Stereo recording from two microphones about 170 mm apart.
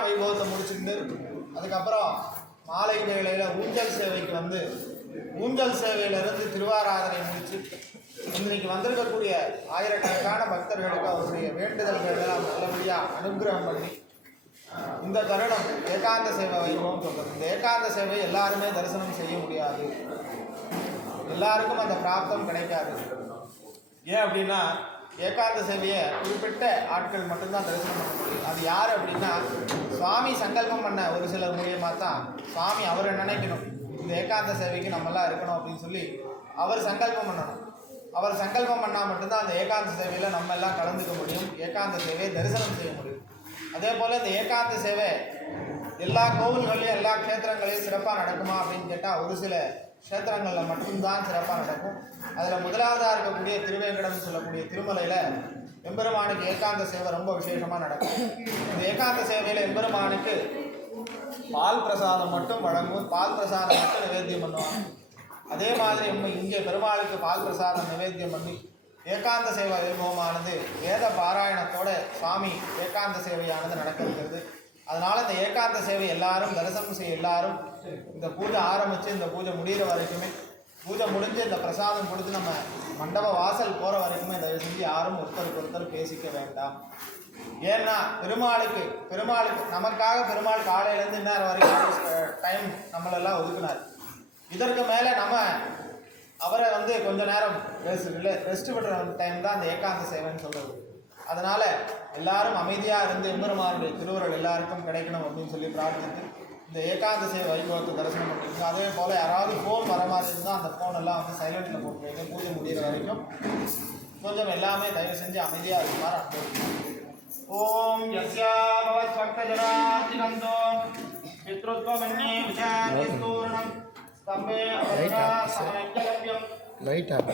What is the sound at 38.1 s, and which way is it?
A man's voice, 20° left (ahead or behind).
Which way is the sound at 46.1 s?
20° left (ahead or behind).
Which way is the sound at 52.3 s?
20° left (ahead or behind).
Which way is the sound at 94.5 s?
20° left (ahead or behind).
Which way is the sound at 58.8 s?
20° left (ahead or behind).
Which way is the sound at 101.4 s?
20° left (ahead or behind).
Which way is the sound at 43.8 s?
20° left (ahead or behind).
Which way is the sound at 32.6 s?
20° left (ahead or behind).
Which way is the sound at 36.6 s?
20° left (ahead or behind).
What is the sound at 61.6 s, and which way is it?
A man's voice, 20° left (ahead or behind).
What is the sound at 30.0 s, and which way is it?
A man's voice, 20° left (ahead or behind).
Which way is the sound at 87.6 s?
20° left (ahead or behind).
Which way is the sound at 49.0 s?
20° left (ahead or behind).